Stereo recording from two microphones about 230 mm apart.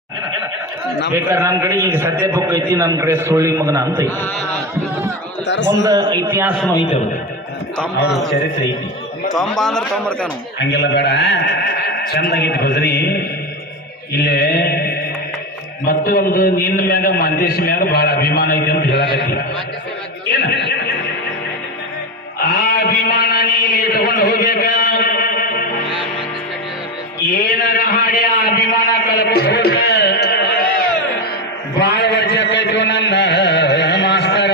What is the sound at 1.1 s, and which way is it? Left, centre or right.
A man's voice, centre.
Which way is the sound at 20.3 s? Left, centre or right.
Left.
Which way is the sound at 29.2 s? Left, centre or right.
Left.